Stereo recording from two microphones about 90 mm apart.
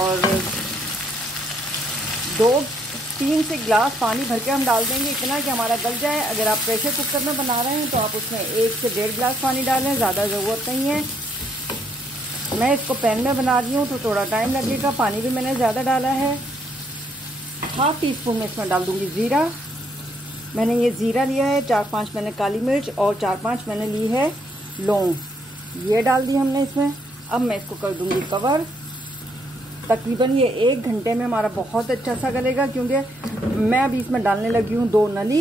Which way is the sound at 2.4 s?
5° right (ahead or behind).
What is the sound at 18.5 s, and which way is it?
Speech, 20° right (ahead or behind).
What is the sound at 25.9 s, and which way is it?
Speech, 40° right (ahead or behind).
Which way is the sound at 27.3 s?
15° right (ahead or behind).